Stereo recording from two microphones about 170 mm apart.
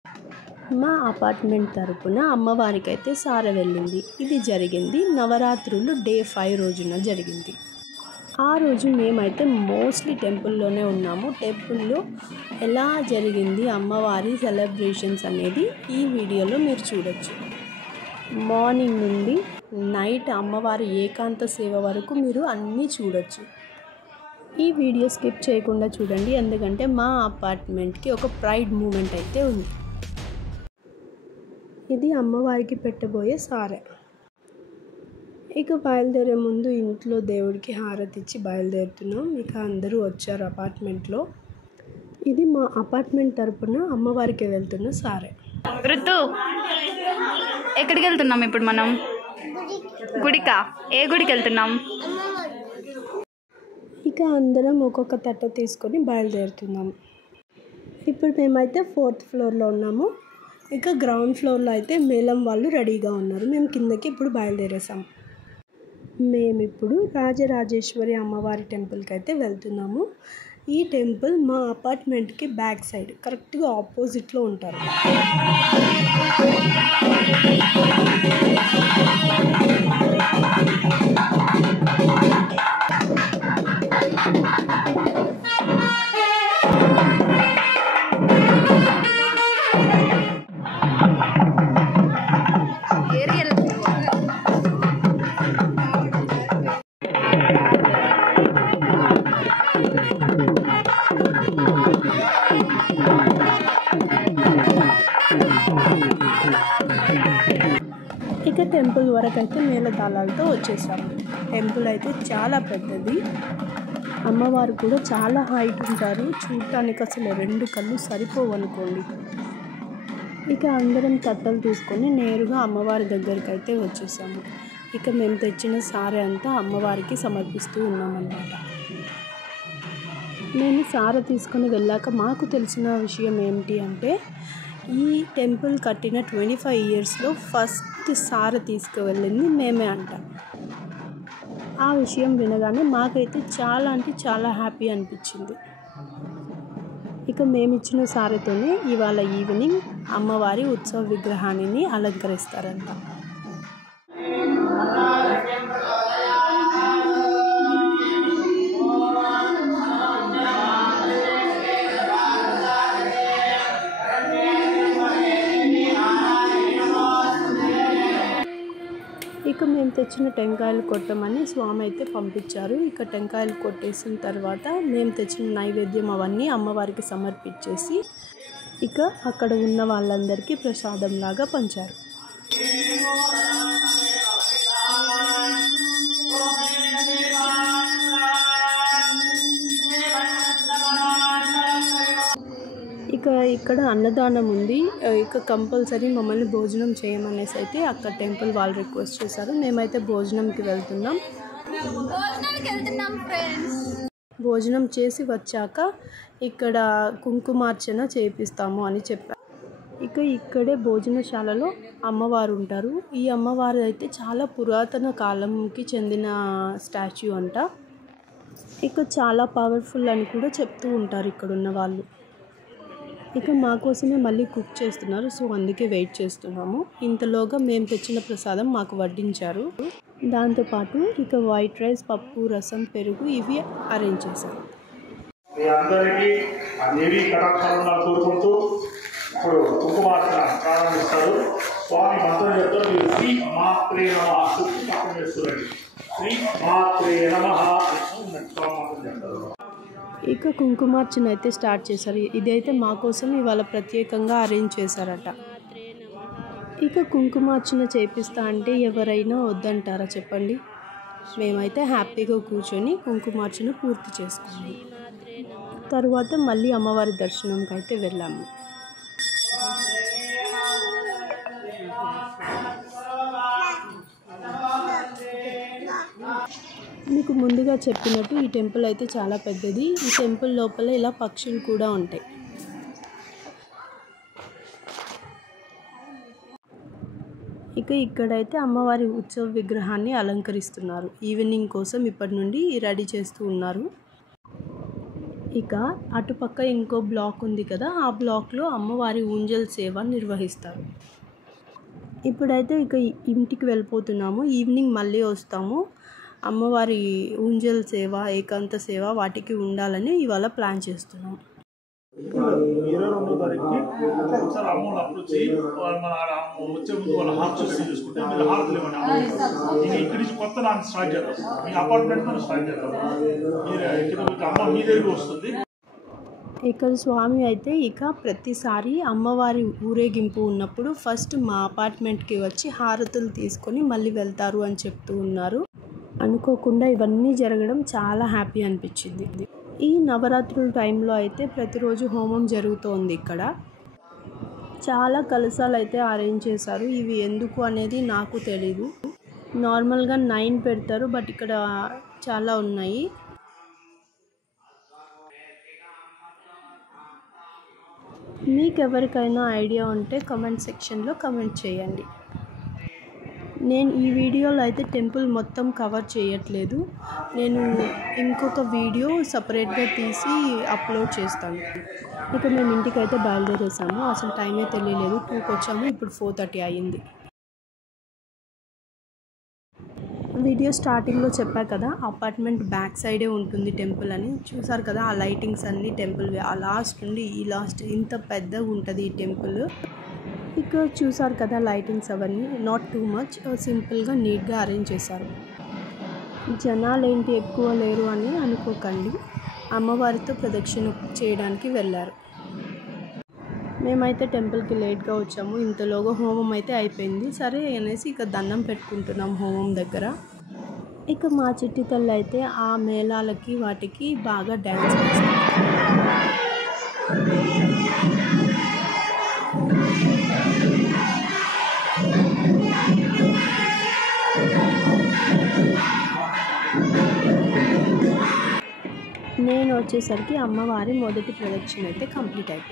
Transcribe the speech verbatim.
మా అపార్ట్మెంట్ తరపున అమ్మవారికి అయితే సార వెళ్ళింది. ఇది జరిగింది నవరాత్రులు డే ఫైవ్ రోజున జరిగింది. ఆ రోజు మేమైతే మోస్ట్లీ టెంపుల్లోనే ఉన్నాము. టెంపుల్లో ఎలా జరిగింది అమ్మవారి సెలబ్రేషన్స్ అనేది ఈ వీడియోలో మీరు చూడొచ్చు. మార్నింగ్ నుండి నైట్ అమ్మవారి ఏకాంత సేవ వరకు మీరు అన్నీ చూడొచ్చు. ఈ వీడియో స్కిప్ చేయకుండా చూడండి, ఎందుకంటే మా అపార్ట్మెంట్కి ఒక ప్రైడ్ మూమెంట్ అయితే ఉంది. ఇది అమ్మవారికి పెట్టబోయే సారె. ఇక బయలుదేరే ముందు ఇంట్లో దేవుడికి హారతి ఇచ్చి బయలుదేరుతున్నాం. ఇక అందరూ వచ్చారు అపార్ట్మెంట్లో. ఇది మా అపార్ట్మెంట్ తరపున అమ్మవారికి వెళ్తున్న సారె. ఋతు, ఎక్కడికి వెళ్తున్నాం ఇప్పుడు మనం? గుడికా? ఏ గుడికి వెళ్తున్నాం? ఇక అందరం ఒక్కొక్క తట్ట తీసుకొని బయలుదేరుతున్నాం. ఇప్పుడు మేమైతే ఫోర్త్ ఫ్లోర్లో ఉన్నాము. ఇక గ్రౌండ్ ఫ్లోర్లో అయితే మేళం వాళ్ళు రెడీగా ఉన్నారు. మేము కిందకి ఇప్పుడు బయలుదేరేసాం. మేమిప్పుడు రాజరాజేశ్వరి అమ్మవారి టెంపుల్కి అయితే వెళ్తున్నాము. ఈ టెంపుల్ మా అపార్ట్మెంట్కి బ్యాక్ సైడ్ కరెక్ట్గా ఆపోజిట్లో ఉంటారు. ఇక టెంపుల్ వరకు అయితే మేళతాళాలతో వచ్చేసాము. టెంపుల్ అయితే చాలా పెద్దది. అమ్మవారు కూడా చాలా హైట్ ఉంటారు. చూడటానికి అసలు రెండు కళ్ళు సరిపోవు అనుకోండి. ఇక అందరం తట్టలు తీసుకొని నేరుగా అమ్మవారి దగ్గరికి అయితే వచ్చేసాము. ఇక మేము తెచ్చిన సారె అంతా అమ్మవారికి సమర్పిస్తూ ఉన్నామన్నమాట. మేము సారె తీసుకొని వెళ్ళాక మాకు తెలిసిన విషయం ఏమిటి అంటే, ఈ టెంపుల్ కట్టిన ట్వంటీ ఫైవ్ ఇయర్స్లో ఫస్ట్ సారె తీసుకువెళ్ళింది మేమే అంట. ఆ విషయం వినగానే మాకైతే చాలా అంటే చాలా హ్యాపీ అనిపించింది. ఇక మేము ఇచ్చిన సారెతోనే ఇవాళ ఈవినింగ్ అమ్మవారి ఉత్సవ విగ్రహాన్ని అలంకరిస్తారంట. ఇక మేము తెచ్చిన టెంకాయలు కొట్టమని స్వామి అయితే పంపించారు. ఇక టెంకాయలు కొట్టేసిన తర్వాత మేము తెచ్చిన నైవేద్యం అవన్నీ అమ్మవారికి సమర్పించేసి ఇక అక్కడ ఉన్న వాళ్ళందరికీ ప్రసాదంలాగా పంచారు. ఇక ఇక్కడ అన్నదానం ఉంది. ఇక కంపల్సరీ మమ్మల్ని భోజనం చేయమనేసి అయితే అక్కడ టెంపుల్ వాళ్ళు రిక్వెస్ట్ చేశారు. మేమైతే భోజనంకి వెళ్తున్నాం. భోజనం చేసి వచ్చాక ఇక్కడ కుంకుమార్చన చేపిస్తాము అని చెప్పారు. ఇక ఇక్కడే భోజనశాలలో అమ్మవారు ఉంటారు. ఈ అమ్మవారు అయితే చాలా పురాతన కాలంకి చెందిన స్టాచ్యూ అంట. ఇక చాలా పవర్ఫుల్ అని కూడా చెప్తూ ఉంటారు ఇక్కడ ఉన్న వాళ్ళు. ఇక మా కోసమే మళ్ళీ కుక్ చేస్తున్నారు, సో అందుకే వెయిట్ చేస్తున్నాము. ఇంతలోగా మేము తెచ్చిన ప్రసాదం మాకు వడ్డించారు. దాంతోపాటు ఇక వైట్ రైస్, పప్పు, రసం, పెరుగు ఇవి అరేంజ్ చేశారు. ఇప్పుడు కుంకుమార్చన ప్రారంభిస్తారు. స్వామి మంత్రం చెప్తారు. మీరు శ్రీ మాత్రే నమః సుక్తి పక్కన చేస్తున్నారు. శ్రీ మాత్రే నమః స్వామి చెప్తారు. ఇక కుంకుమార్చన అయితే స్టార్ట్ చేశారు. ఇదైతే మా కోసం ఇవాళ ప్రత్యేకంగా అరేంజ్ చేశారట. ఇక కుంకుమార్చన చేపిస్తా అంటే ఎవరైనా వద్దంటారా చెప్పండి? మేమైతే హ్యాపీగా కూర్చొని కుంకుమార్చన పూర్తి చేసుకున్నాము. తర్వాత మళ్ళీ అమ్మవారి దర్శనంకి అయితే వెళ్ళాము. మీకు ముందుగా చెప్పినట్టు ఈ టెంపుల్ అయితే చాలా పెద్దది. ఈ టెంపుల్ లోపల ఇలా పక్షులు కూడా ఉంటాయి. ఇక ఇక్కడైతే అమ్మవారి ఉత్సవ విగ్రహాన్ని అలంకరిస్తున్నారు. ఈవినింగ్ కోసం ఇప్పటి నుండి రెడీ చేస్తూ ఉన్నారు. ఇక అటుపక్క ఇంకో బ్లాక్ ఉంది కదా, ఆ బ్లాక్లో అమ్మవారి ఊంజల్ సేవ నిర్వహిస్తారు. ఇప్పుడైతే ఇక ఇంటికి వెళ్ళిపోతున్నాము. ఈవినింగ్ మళ్ళీ వస్తాము. అమ్మవారి ఊంజల్ సేవ, ఏకాంత సేవ వాటికి ఉండాలని ఇవాళ ప్లాన్ చేస్తున్నాం. ఇరవై రెండో తారీఖుకి ఒకసారి అమౌంట్ అప్రోచ్ చేయి. మన వచ్చే ముందు వాళ్ళ హార్ట్స్ చూసుకుంటే మీరు హార్ట్లు ఇవ్వండి. నేను ఇక్కడి నుంచి కొత్త దాన్ని స్టార్ట్ చేద్దాం. మీ అపార్ట్మెంట్తో స్టార్ట్ చేద్దాం. మీరు ఇక్కడ అమ్మ మీ దగ్గరికి వస్తుంది. ఇక్కడ స్వామి అయితే ఇక ప్రతిసారి అమ్మవారి ఊరేగింపు ఉన్నప్పుడు ఫస్ట్ మా అపార్ట్మెంట్కి వచ్చి హారతులు తీసుకొని మళ్ళీ వెళ్తారు అని చెప్తూ ఉన్నారు. అనుకోకుండా ఇవన్నీ జరగడం చాలా హ్యాపీ అనిపించింది. ఈ నవరాత్రుల టైంలో అయితే ప్రతిరోజు హోమం జరుగుతోంది. ఇక్కడ చాలా కలశాలు అయితే అరేంజ్ చేశారు. ఇవి ఎందుకు అనేది నాకు తెలీదు. నార్మల్గా నైన్ పెడతారు, బట్ ఇక్కడ చాలా ఉన్నాయి. మీకు ఎవరికైనా ఐడియా ఉంటే కమెంట్ సెక్షన్లో కమెంట్ చేయండి. నేను ఈ వీడియోలో అయితే టెంపుల్ మొత్తం కవర్ చేయట్లేదు. నేను ఇంకొక వీడియో సపరేట్గా తీసి అప్లోడ్ చేస్తాను. ఇక మేము ఇంటికి అయితే బయలుదేరేసాము. అసలు టైమే తెలియలేదు. టూకి వచ్చాము, ఇప్పుడు ఫోర్ థర్టీ అయ్యింది. వీడియో స్టార్టింగ్లో చెప్పా కదా, అపార్ట్మెంట్ బ్యాక్ సైడే ఉంటుంది టెంపుల్ అని. చూసారు కదా ఆ లైటింగ్స్ అన్నీ టెంపుల్వి. ఆ లాస్ట్ నుండి ఈ లాస్ట్ ఇంత పెద్దగా ఉంటుంది ఈ టెంపుల్. ఇక చూసారు కదా లైటింగ్స్ అవన్నీ నాట్ టూ మచ్, సింపుల్గా నీట్గా అరేంజ్ చేశారు. జనాలు ఏంటి ఎక్కువ లేరు అని అనుకోకండి. అమ్మవారితో ప్రదక్షిణ చేయడానికి వెళ్ళారు. మేమైతే టెంపుల్కి లేట్గా వచ్చాము. ఇంతలోగా హోమం అయితే అయిపోయింది. సరే అనేసి ఇక దండం పెట్టుకుంటున్నాం హోమం దగ్గర. ఇక మా చిట్టి తల్లి అయితే ఆ మేళాలకి వాటికి బాగా డ్యాన్స్ చేస్తుంది. నేను వచ్చేసరికి అమ్మవారి మొదటి ప్రదక్షిణ అయితే కంప్లీట్ అయిపోయింది.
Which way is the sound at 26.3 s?
35° left (ahead or behind).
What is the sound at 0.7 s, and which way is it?
A woman's voice, 45° left (ahead or behind).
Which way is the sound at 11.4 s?
35° left (ahead or behind).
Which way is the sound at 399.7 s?
20° left (ahead or behind).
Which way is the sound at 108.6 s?
45° left (ahead or behind).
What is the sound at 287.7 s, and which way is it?
A woman's voice, 20° left (ahead or behind).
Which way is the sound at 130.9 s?
35° left (ahead or behind).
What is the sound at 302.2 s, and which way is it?
A woman's voice, 25° left (ahead or behind).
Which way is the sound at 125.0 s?
35° left (ahead or behind).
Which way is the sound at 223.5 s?
40° left (ahead or behind).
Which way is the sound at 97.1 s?
40° left (ahead or behind).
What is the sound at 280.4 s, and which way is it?
Speech, 30° left (ahead or behind).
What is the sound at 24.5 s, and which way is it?
A woman's voice, 35° left (ahead or behind).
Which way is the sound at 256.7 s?
50° left (ahead or behind).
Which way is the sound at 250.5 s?
55° left (ahead or behind).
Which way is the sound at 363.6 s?
20° left (ahead or behind).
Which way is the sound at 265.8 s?
30° left (ahead or behind).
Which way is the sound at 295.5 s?
15° left (ahead or behind).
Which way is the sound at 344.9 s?
25° left (ahead or behind).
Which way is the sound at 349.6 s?
25° left (ahead or behind).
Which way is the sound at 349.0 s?
Centre (ahead or behind).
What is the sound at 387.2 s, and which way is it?
Speech, 15° left (ahead or behind).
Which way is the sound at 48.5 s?
15° right (ahead or behind).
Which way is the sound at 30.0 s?
Centre (ahead or behind).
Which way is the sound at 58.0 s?
30° left (ahead or behind).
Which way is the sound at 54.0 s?
25° left (ahead or behind).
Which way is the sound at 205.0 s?
25° left (ahead or behind).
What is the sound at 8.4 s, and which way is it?
Speech, 45° left (ahead or behind).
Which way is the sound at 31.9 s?
20° left (ahead or behind).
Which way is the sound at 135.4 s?
25° left (ahead or behind).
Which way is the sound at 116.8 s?
40° left (ahead or behind).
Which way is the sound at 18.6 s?
30° left (ahead or behind).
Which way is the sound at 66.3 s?
25° left (ahead or behind).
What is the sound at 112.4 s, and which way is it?
A woman's voice, 25° left (ahead or behind).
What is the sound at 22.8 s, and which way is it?
A woman's voice, 30° left (ahead or behind).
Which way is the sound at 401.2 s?
25° left (ahead or behind).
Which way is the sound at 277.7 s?
35° left (ahead or behind).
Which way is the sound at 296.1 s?
15° left (ahead or behind).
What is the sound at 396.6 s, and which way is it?
A woman's voice, 20° left (ahead or behind).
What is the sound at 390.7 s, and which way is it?
A woman's voice, 20° left (ahead or behind).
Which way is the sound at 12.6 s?
35° left (ahead or behind).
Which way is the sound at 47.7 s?
30° right (ahead or behind).